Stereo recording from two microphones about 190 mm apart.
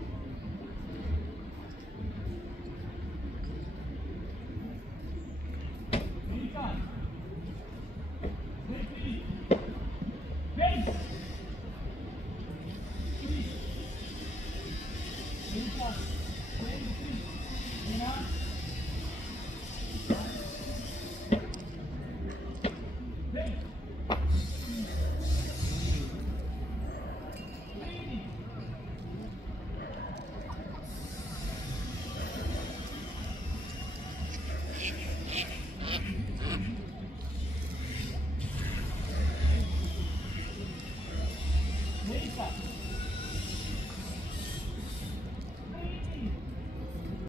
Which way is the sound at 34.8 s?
35° right (ahead or behind).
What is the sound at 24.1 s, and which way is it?
Music, 20° left (ahead or behind).